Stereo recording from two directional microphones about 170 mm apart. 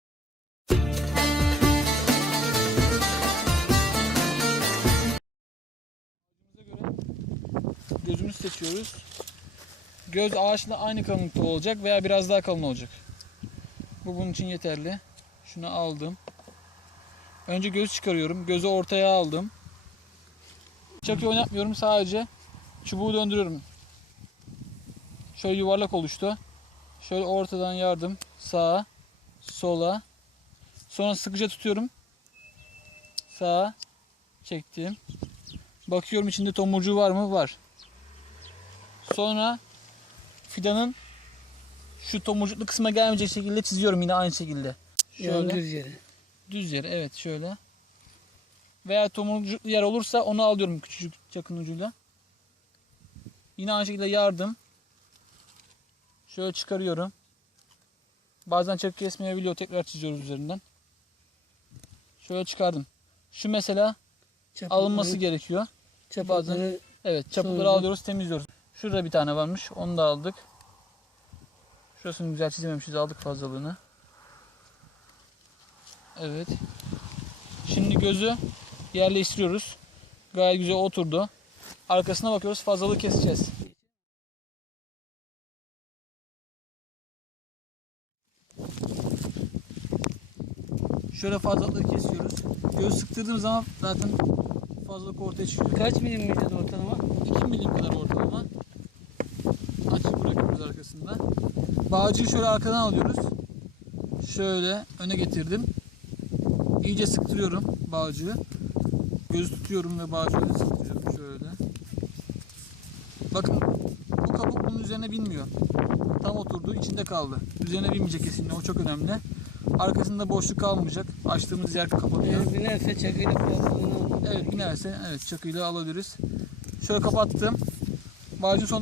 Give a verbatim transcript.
Gözümüzü seçiyoruz. Göz ağaçla aynı kalınlıkta olacak veya biraz daha kalın olacak. Bu bunun için yeterli. Şunu aldım. Önce göz çıkarıyorum. Gözü ortaya aldım. Çakıyı oynatmıyorum. Sadece çubuğu döndürüyorum. Şöyle yuvarlak oluştu. Şöyle ortadan yardım. Sağa, sola. Sonra sıkıca tutuyorum. Sağa çektim. Bakıyorum içinde tomurcuğu var mı? Var. Sonra fidanın şu tomurcuklu kısma gelmeyecek şekilde çiziyorum yine aynı şekilde. Şöyle. Yani düz yere. Düz yere, evet şöyle. Veya tomurcuklu yer olursa onu alıyorum küçücük çakın ucuyla. Yine aynı şekilde yardım. Şöyle çıkarıyorum. Bazen çakı kesmeyebiliyor. Tekrar çiziyoruz üzerinden. Şöyle çıkardım. Şu mesela çapukları, alınması gerekiyor. Bazen, evet çapukları alıyoruz, temizliyoruz. Şurada bir tane varmış. Onu da aldık. Şurasını güzel çizememişiz. Aldık fazlalığını. Evet. Şimdi gözü yerleştiriyoruz. Gayet güzel oturdu. Arkasına bakıyoruz. Fazlalığı keseceğiz. Şöyle fazlalığı kesiyoruz. Göz sıktırdığımız zaman zaten fazlalık ortaya çıkıyor. Kaç milim miydi ortalama? iki milim kadar ortalama. Açık bırakıyoruz arkasında. Bağcıyı şöyle arkadan alıyoruz. Şöyle öne getirdim. İyice sıktırıyorum bağcıyı. Gözü tutuyorum ve bağcıyı sıktırıyorum şöyle. Bakın bu kabuk bunun üzerine binmiyor. Tam oturdu, içinde kaldı. Üzerine binmeyecek kesinlikle, o çok önemli. Arkasında boşluk kalmayacak. Açtığımız yer kapatıyor. Eğer binerse çakıyla fazlalığını alabiliriz. Evet binerse evet çakıyla alabiliriz. Şöyle kapattım. Bağcının sonuna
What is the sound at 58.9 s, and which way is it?
Speech, 25° left (ahead or behind).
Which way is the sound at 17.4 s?
50° left (ahead or behind).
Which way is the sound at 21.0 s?
30° left (ahead or behind).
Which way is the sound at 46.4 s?
40° left (ahead or behind).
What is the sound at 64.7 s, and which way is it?
A man's voice, 25° left (ahead or behind).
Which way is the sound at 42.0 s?
30° left (ahead or behind).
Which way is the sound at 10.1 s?
50° left (ahead or behind).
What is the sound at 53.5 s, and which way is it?
Speech, 35° left (ahead or behind).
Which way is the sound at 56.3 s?
25° left (ahead or behind).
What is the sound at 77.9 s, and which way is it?
A man's voice, 35° left (ahead or behind).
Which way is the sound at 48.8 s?
35° left (ahead or behind).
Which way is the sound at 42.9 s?
25° left (ahead or behind).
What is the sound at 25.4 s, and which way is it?
Speech, 35° left (ahead or behind).